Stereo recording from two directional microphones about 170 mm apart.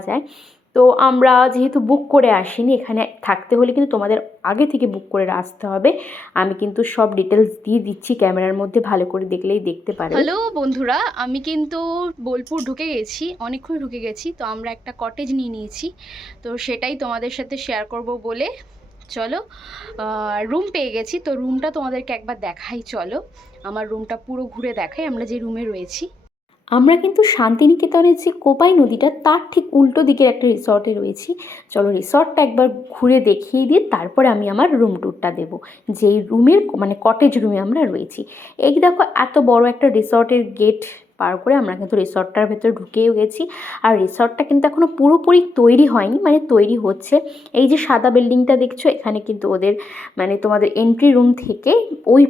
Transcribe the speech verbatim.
যায়। তো আমরা যেহেতু বুক করে আসিনি, এখানে থাকতে হলে কিন্তু তোমাদের আগে থেকে বুক করে আসতে হবে। আমি কিন্তু সব ডিটেলস দিয়ে দিচ্ছি ক্যামেরার মধ্যে, ভালো করে দেখলেই দেখতে পারো। হ্যালো বন্ধুরা, আমি কিন্তু বোলপুর ঢুকে গেছি, অনেকক্ষণ ঢুকে গেছি। তো আমরা একটা কটেজ নিয়ে নিয়েছি, তো সেটাই তোমাদের সাথে শেয়ার করব বলে চলো রুম পেয়ে গেছি। তো রুমটা তোমাদেরকে একবার দেখাই, চলো আমার রুমটা পুরো ঘুরে দেখাই আমরা যে রুমে রয়েছি। আমরা কিন্তু শান্তিনিকেতনের যে কোপাই নদীটা তার ঠিক উল্টো দিকের একটা রিসর্টে রয়েছি। চলো রিসর্টটা একবার ঘুরে দেখিয়ে দিয়ে তারপরে আমি আমার রুম ট্যুরটা দেবো, যেই রুমের মানে কটেজ রুমে আমরা রয়েছি। এই দেখো এত বড় একটা রিসর্টের গেট পার করে আমরা কিন্তু রিসর্টটার ভেতরে ঢুকেও গেছি। আর রিসর্টটা কিন্তু এখনও পুরোপুরি তৈরি হয়নি, মানে তৈরি হচ্ছে। এই যে সাদা বিল্ডিংটা দেখছো, এখানে কিন্তু ওদের মানে তোমাদের এন্ট্রি রুম থেকে ওই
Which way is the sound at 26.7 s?
30° left (ahead or behind).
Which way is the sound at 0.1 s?
10° left (ahead or behind).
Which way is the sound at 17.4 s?
Centre (ahead or behind).